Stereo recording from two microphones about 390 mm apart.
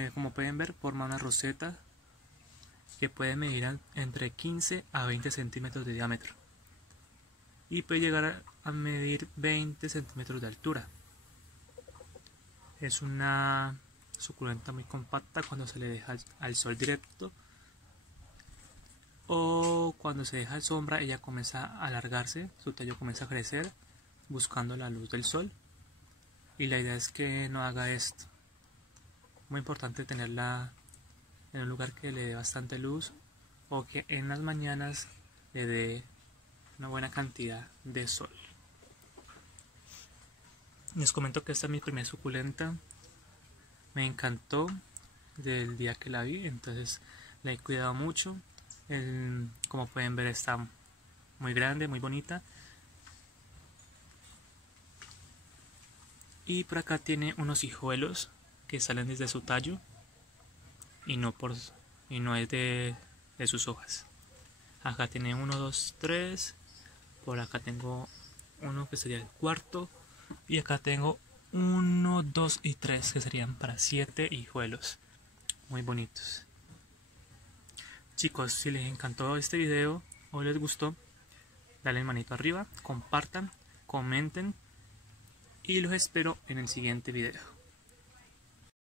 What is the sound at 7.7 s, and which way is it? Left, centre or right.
Speech, centre.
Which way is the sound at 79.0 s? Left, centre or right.
Centre.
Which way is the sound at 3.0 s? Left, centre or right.
Centre.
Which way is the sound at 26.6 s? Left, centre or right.
Centre.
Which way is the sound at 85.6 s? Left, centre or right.
Centre.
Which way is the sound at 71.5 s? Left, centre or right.
Left.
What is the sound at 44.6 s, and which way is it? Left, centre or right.
Speech, centre.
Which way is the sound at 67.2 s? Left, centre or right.
Centre.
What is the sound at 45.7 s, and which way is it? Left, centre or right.
Speech, centre.